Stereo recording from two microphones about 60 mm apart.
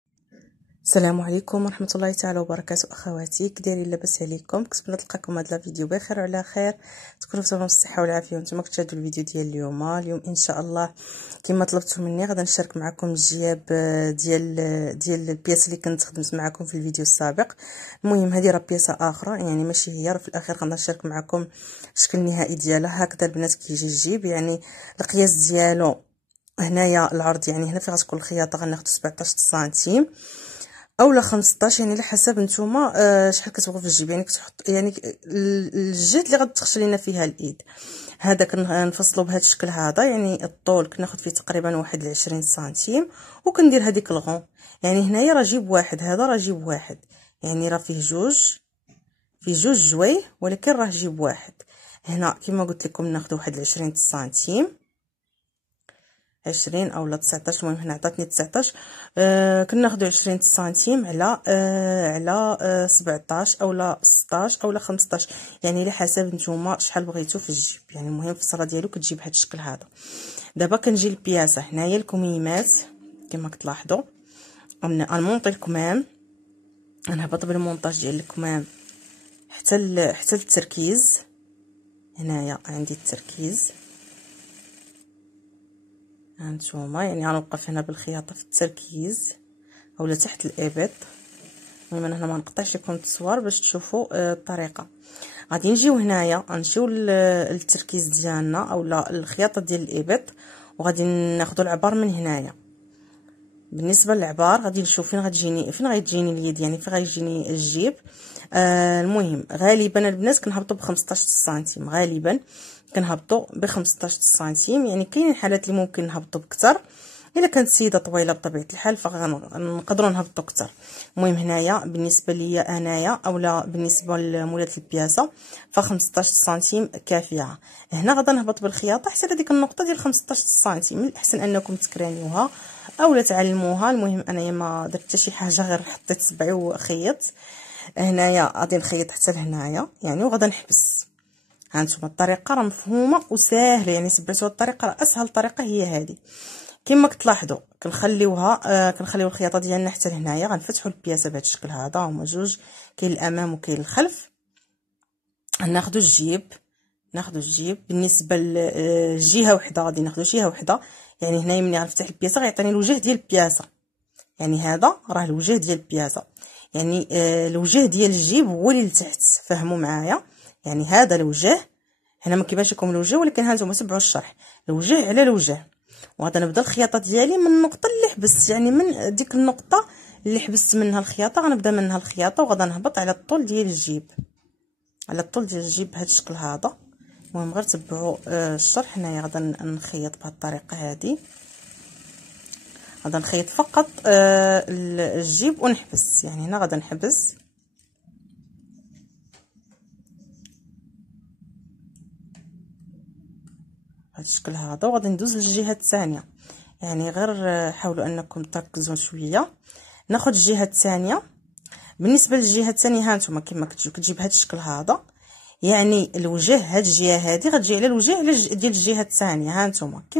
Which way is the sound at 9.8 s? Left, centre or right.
Left.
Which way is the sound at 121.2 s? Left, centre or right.
Left.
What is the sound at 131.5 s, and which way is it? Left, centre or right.
Speech, centre.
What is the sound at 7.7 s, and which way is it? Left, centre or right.
A woman's voice, left.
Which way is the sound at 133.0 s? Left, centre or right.
Left.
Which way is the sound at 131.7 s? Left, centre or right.
Left.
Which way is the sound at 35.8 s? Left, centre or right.
Left.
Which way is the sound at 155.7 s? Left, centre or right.
Left.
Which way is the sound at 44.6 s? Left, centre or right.
Left.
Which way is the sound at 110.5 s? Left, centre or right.
Left.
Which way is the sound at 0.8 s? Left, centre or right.
Left.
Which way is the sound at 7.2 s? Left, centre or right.
Left.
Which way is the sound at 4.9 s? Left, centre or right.
Left.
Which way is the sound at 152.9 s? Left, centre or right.
Left.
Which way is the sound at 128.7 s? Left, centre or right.
Left.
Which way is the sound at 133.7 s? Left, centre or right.
Left.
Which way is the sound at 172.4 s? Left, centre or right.
Left.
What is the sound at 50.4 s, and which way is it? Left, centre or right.
Speech, left.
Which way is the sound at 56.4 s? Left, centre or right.
Left.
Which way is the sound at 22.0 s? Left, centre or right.
Left.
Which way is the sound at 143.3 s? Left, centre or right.
Left.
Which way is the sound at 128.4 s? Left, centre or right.
Left.